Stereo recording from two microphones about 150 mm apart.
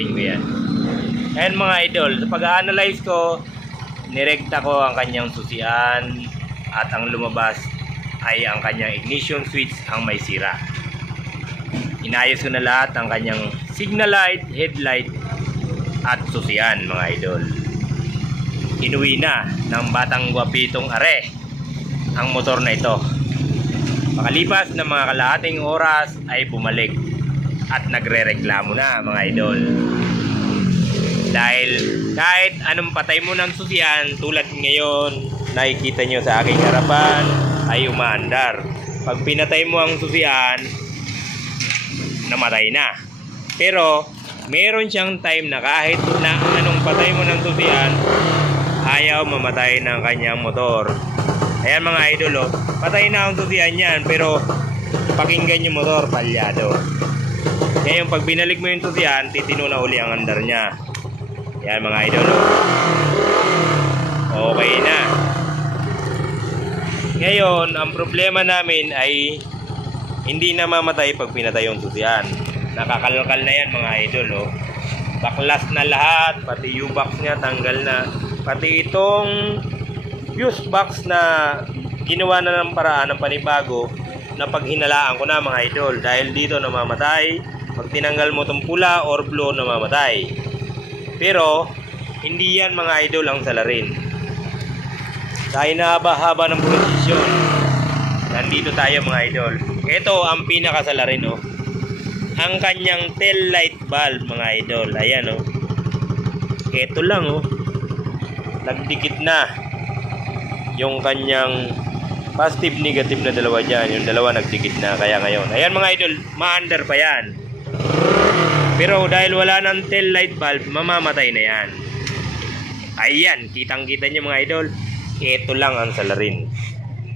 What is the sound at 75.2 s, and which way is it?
A man's voice, centre (ahead or behind).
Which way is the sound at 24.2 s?
10° right (ahead or behind).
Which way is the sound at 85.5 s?
15° left (ahead or behind).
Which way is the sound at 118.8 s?
5° right (ahead or behind).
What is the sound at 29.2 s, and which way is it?
A man's voice, 10° right (ahead or behind).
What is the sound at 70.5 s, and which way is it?
A man's voice, 5° left (ahead or behind).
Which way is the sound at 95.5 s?
5° right (ahead or behind).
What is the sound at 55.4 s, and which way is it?
A man's voice, 20° right (ahead or behind).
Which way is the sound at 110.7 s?
5° right (ahead or behind).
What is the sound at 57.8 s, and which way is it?
Speech, 5° right (ahead or behind).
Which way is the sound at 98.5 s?
5° right (ahead or behind).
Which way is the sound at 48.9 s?
Centre (ahead or behind).